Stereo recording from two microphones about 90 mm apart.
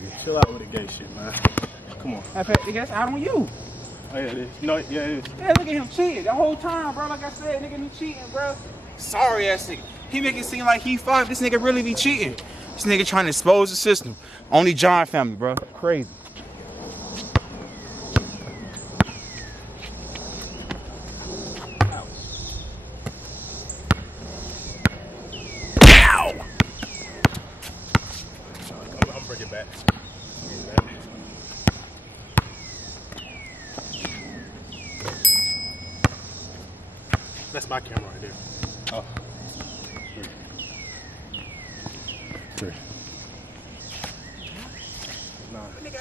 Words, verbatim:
Chill out with the gay shit, man. Come on. I guess out on you. Oh, yeah, it is. No, yeah, it is. Yeah, look at him cheating the whole time, bro. Like I said, nigga be cheating, bro. Sorry ass nigga. He make it seem like he five. This nigga really be cheating. This nigga trying to expose the system. Only John family, bro. Crazy. Ow! I'm gonna bring it back. That's my camera right there. Oh. Three. Three. Nine.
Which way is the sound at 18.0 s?
20° right (ahead or behind).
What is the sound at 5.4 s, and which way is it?
Speech, 10° right (ahead or behind).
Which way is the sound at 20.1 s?
20° right (ahead or behind).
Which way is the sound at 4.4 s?
20° left (ahead or behind).